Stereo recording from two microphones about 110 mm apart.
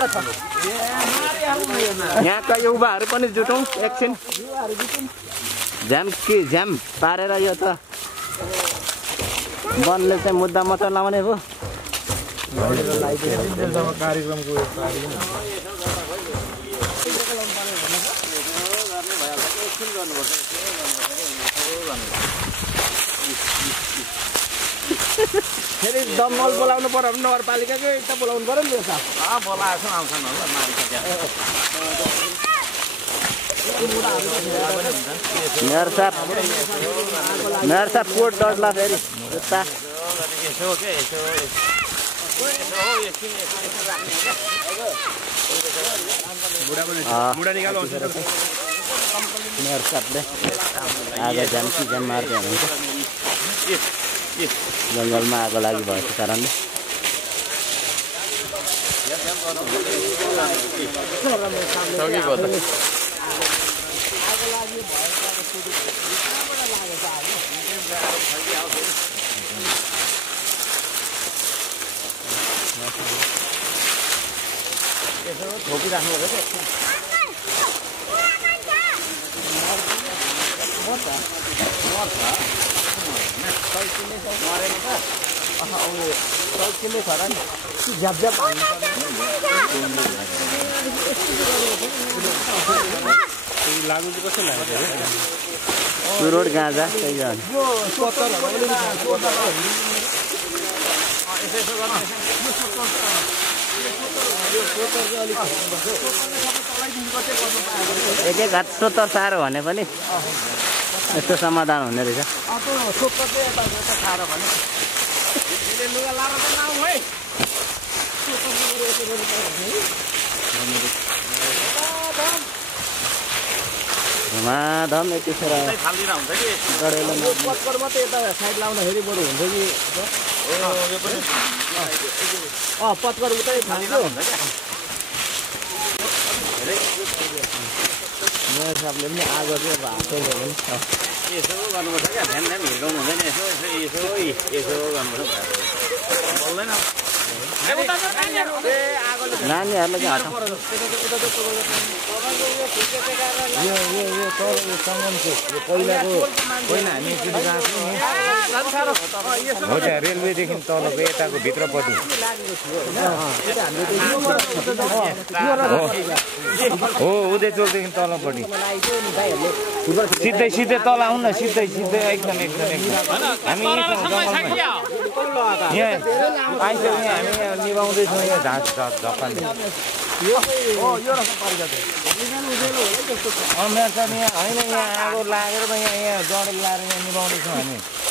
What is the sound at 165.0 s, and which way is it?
Speech, 15° right (ahead or behind).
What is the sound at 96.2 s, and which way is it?
Speech, 15° right (ahead or behind).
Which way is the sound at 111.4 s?
15° left (ahead or behind).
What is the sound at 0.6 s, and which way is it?
Speech, 5° left (ahead or behind).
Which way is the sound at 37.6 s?
10° left (ahead or behind).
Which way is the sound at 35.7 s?
5° left (ahead or behind).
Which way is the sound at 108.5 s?
Centre (ahead or behind).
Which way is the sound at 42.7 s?
5° right (ahead or behind).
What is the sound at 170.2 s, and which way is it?
Speech, 10° right (ahead or behind).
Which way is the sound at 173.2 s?
10° right (ahead or behind).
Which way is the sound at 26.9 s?
75° right (ahead or behind).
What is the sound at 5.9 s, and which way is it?
Speech, 45° left (ahead or behind).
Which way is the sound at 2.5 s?
40° left (ahead or behind).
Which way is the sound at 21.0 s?
5° left (ahead or behind).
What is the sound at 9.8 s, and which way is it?
Speech, 40° left (ahead or behind).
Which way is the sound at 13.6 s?
25° right (ahead or behind).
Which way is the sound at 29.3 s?
5° right (ahead or behind).